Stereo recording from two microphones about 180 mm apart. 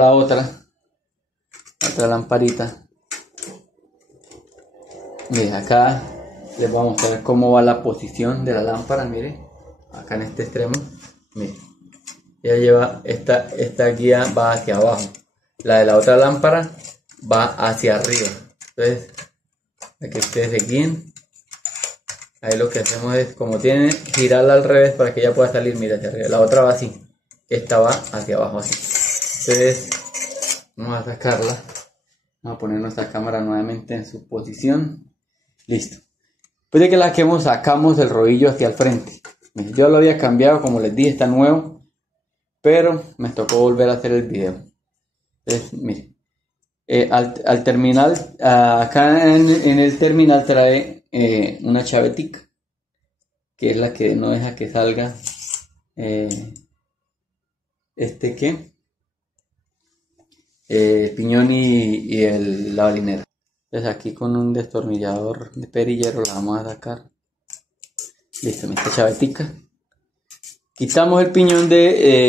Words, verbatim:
La otra, otra lamparita. Miren, acá les voy a mostrar cómo va la posición de la lámpara. Miren, acá en este extremo. Miren, ella lleva esta, esta guía va hacia abajo. La de la otra lámpara va hacia arriba. Entonces, para que ustedes se guíen. Ahí lo que hacemos es, como tienen, girarla al revés para que ella pueda salir, mira, hacia arriba. La otra va así. Esta va hacia abajo así. Entonces, vamos a sacarla. Vamos a poner nuestra cámara nuevamente en su posición. Listo. Después de que la quemos, sacamos el rodillo hacia el frente. Yo lo había cambiado, como les dije, está nuevo. Pero me tocó volver a hacer el video. Entonces, miren. Eh, al, al terminal, uh, acá en, en el terminal trae eh, una chavetica. Que es la que no deja que salga. Eh, este que. Eh, piñón y, y el, la balinera. Entonces aquí con un destornillador de perillero la vamos a sacar. Listo, esta chavetica. Quitamos el piñón de... Eh,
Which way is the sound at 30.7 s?
15° left (ahead or behind).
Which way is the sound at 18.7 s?
5° left (ahead or behind).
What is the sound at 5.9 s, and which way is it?
Speech, centre (ahead or behind).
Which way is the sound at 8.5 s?
15° left (ahead or behind).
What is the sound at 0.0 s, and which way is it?
Speech, 40° left (ahead or behind).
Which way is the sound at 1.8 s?
5° left (ahead or behind).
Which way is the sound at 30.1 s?
20° left (ahead or behind).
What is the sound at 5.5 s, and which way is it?
Speech, 20° left (ahead or behind).